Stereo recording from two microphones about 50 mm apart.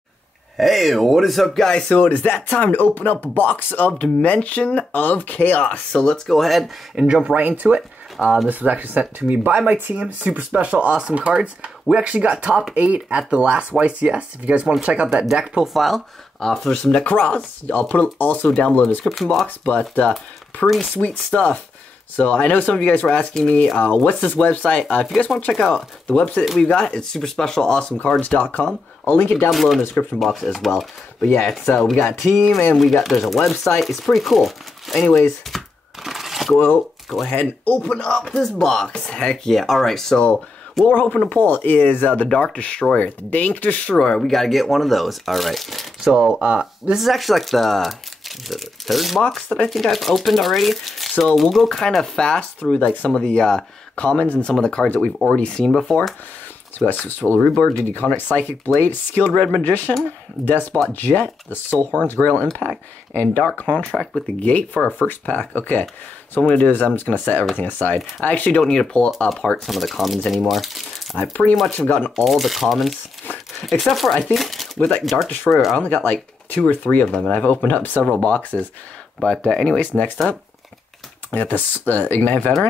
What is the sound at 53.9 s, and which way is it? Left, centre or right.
Speech, left.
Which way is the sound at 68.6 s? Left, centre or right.
Centre.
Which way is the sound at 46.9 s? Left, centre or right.
Centre.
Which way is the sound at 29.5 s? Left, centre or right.
Centre.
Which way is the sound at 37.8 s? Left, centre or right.
Centre.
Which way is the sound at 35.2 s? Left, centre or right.
Centre.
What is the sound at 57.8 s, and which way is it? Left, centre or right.
Speech, left.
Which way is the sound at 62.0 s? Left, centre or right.
Left.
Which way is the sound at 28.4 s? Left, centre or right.
Left.